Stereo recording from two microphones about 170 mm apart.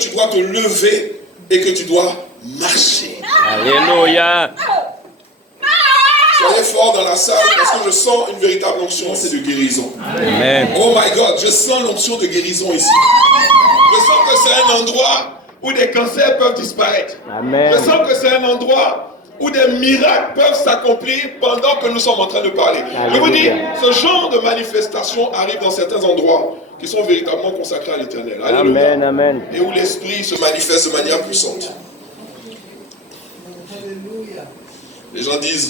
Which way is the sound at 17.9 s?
55° left (ahead or behind).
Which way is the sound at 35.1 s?
40° left (ahead or behind).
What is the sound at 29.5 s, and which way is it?
A man's voice, 45° left (ahead or behind).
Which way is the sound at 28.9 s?
25° left (ahead or behind).